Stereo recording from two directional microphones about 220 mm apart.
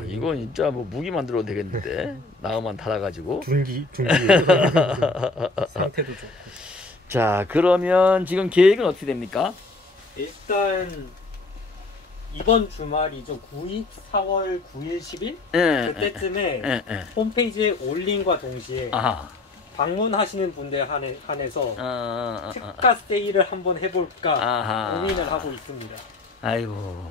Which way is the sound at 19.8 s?
25° left (ahead or behind).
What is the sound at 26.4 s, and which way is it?
A man's voice, centre (ahead or behind).